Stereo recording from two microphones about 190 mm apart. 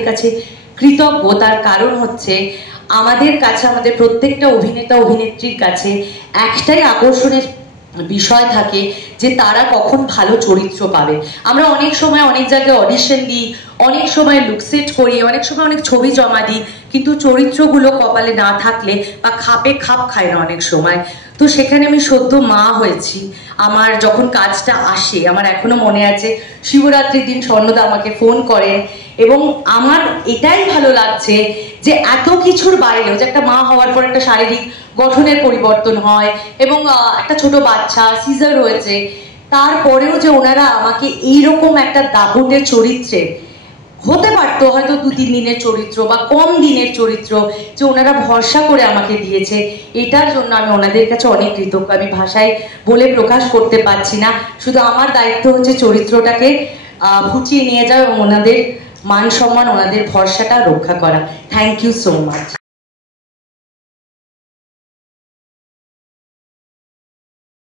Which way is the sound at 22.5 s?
65° left (ahead or behind).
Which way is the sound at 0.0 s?
55° left (ahead or behind).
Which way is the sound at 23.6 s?
65° left (ahead or behind).